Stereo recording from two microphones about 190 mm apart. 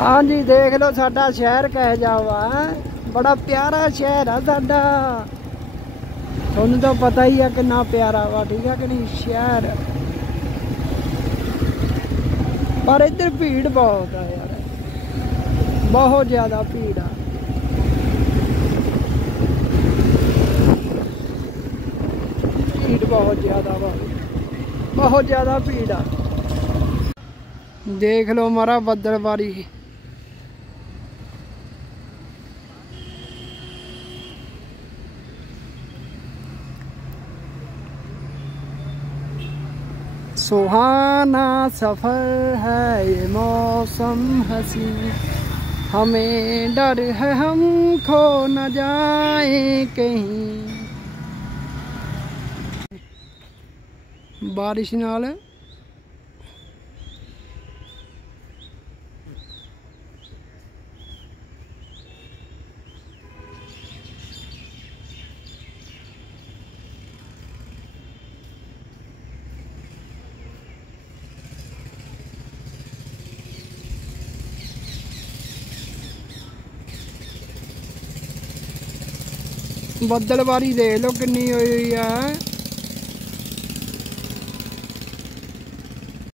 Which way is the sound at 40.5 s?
15° right (ahead or behind).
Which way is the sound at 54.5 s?
Centre (ahead or behind).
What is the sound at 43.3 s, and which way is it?
Mantra, 10° right (ahead or behind).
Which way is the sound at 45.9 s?
10° right (ahead or behind).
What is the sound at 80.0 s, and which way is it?
Speech, centre (ahead or behind).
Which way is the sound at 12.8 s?
30° left (ahead or behind).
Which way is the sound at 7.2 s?
15° left (ahead or behind).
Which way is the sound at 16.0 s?
25° left (ahead or behind).